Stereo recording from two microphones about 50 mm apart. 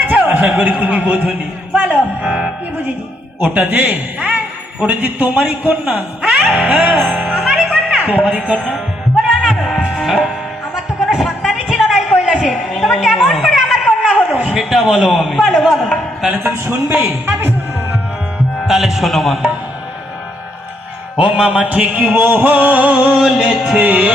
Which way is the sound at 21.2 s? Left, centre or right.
Right.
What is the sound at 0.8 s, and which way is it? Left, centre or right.
A man's voice, right.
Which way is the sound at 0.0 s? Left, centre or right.
Right.